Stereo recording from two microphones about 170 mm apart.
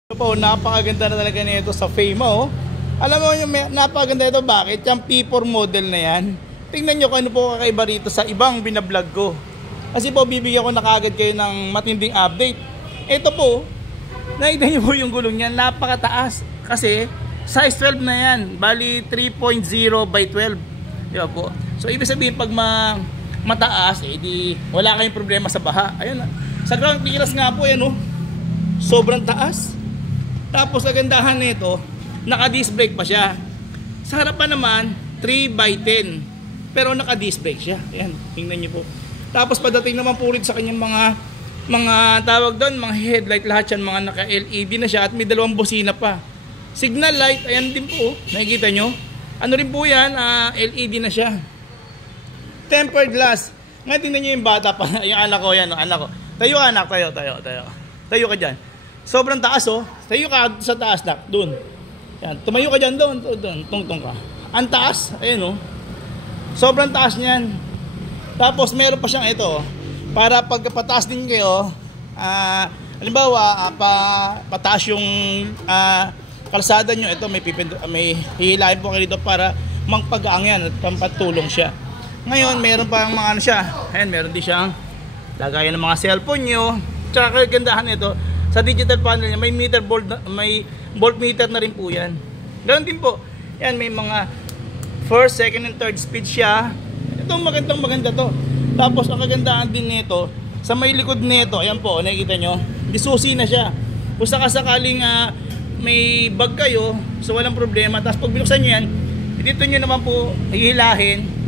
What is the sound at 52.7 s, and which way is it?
A man's voice, 50° left (ahead or behind).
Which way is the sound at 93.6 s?
10° left (ahead or behind).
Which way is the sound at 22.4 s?
25° left (ahead or behind).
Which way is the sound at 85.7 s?
5° right (ahead or behind).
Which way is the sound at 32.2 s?
40° left (ahead or behind).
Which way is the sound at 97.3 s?
30° left (ahead or behind).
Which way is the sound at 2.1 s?
25° left (ahead or behind).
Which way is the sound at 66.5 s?
25° left (ahead or behind).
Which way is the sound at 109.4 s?
20° left (ahead or behind).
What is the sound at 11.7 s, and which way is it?
A man's voice, 35° left (ahead or behind).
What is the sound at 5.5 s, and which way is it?
Speech, 55° left (ahead or behind).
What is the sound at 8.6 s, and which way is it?
A man's voice, 10° left (ahead or behind).